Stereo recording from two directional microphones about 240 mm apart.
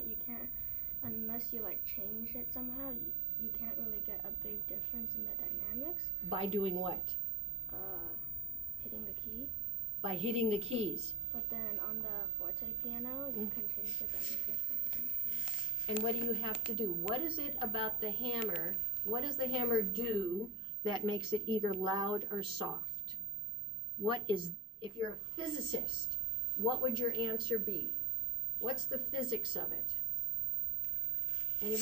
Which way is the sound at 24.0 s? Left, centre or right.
Centre.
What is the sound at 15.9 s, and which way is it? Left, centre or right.
A woman's voice, right.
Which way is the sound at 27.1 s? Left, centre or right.
Centre.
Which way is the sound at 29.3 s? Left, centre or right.
Right.